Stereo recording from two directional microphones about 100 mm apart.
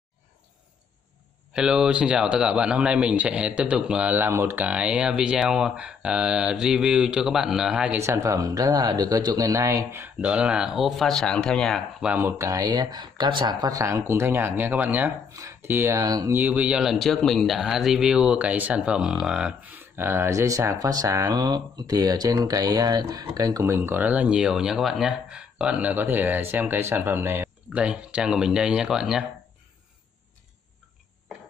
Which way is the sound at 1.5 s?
5° right (ahead or behind).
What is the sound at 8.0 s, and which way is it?
A man's voice, 30° right (ahead or behind).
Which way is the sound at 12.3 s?
30° right (ahead or behind).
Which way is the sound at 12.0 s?
10° right (ahead or behind).